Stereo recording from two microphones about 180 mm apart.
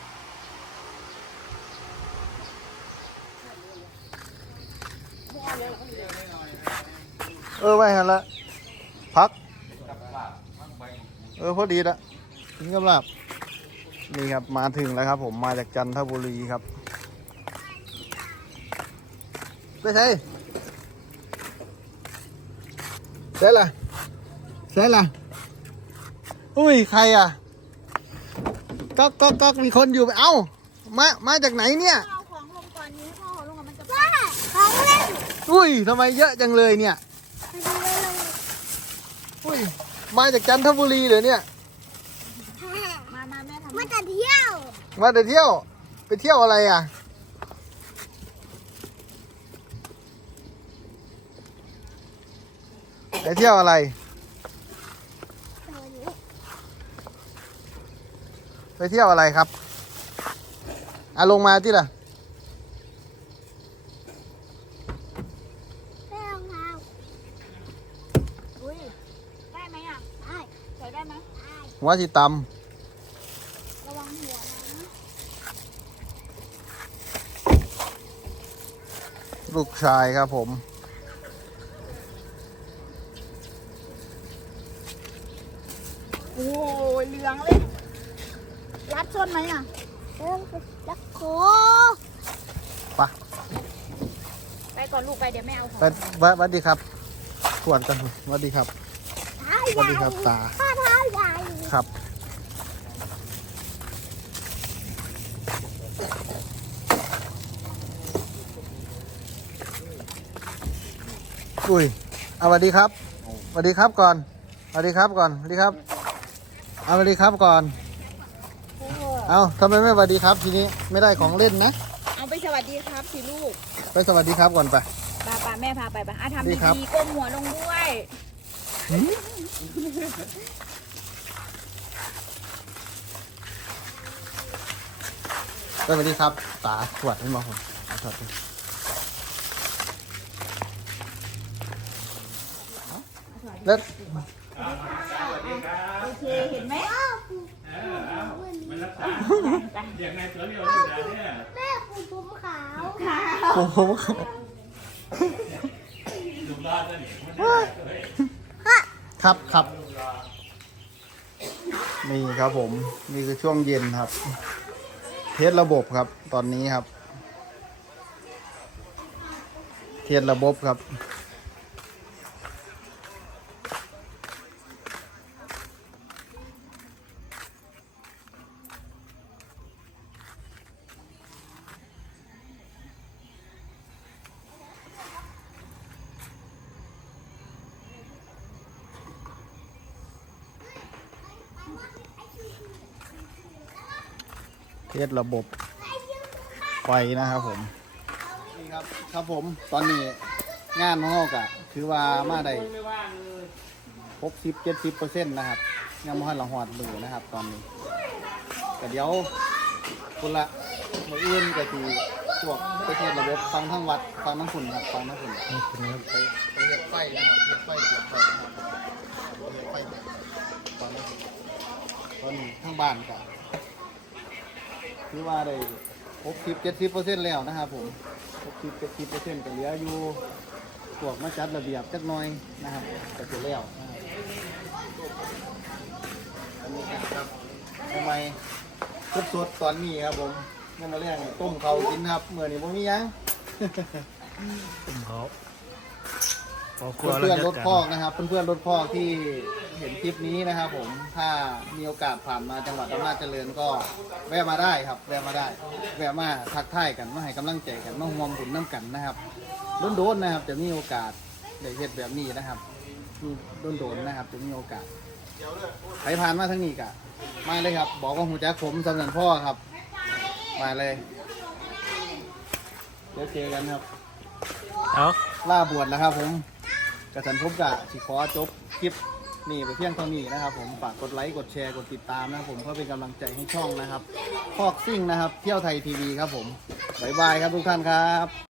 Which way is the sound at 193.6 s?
Centre (ahead or behind).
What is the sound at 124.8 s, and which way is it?
Speech, centre (ahead or behind).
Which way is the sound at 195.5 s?
Centre (ahead or behind).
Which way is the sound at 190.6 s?
Centre (ahead or behind).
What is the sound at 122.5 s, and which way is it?
Speech, centre (ahead or behind).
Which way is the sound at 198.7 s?
Centre (ahead or behind).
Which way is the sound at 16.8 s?
Centre (ahead or behind).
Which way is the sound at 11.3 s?
15° right (ahead or behind).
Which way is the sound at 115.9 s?
Centre (ahead or behind).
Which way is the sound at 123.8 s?
50° right (ahead or behind).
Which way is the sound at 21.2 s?
Centre (ahead or behind).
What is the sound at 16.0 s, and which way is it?
Speech, centre (ahead or behind).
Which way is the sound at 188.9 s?
Centre (ahead or behind).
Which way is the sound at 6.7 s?
Centre (ahead or behind).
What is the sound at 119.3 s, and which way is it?
Speech, 35° right (ahead or behind).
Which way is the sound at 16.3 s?
10° right (ahead or behind).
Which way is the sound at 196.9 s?
30° right (ahead or behind).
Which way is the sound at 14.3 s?
20° right (ahead or behind).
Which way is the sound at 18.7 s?
Centre (ahead or behind).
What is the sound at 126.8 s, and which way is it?
Speech, centre (ahead or behind).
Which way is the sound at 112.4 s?
35° right (ahead or behind).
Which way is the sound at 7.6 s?
20° right (ahead or behind).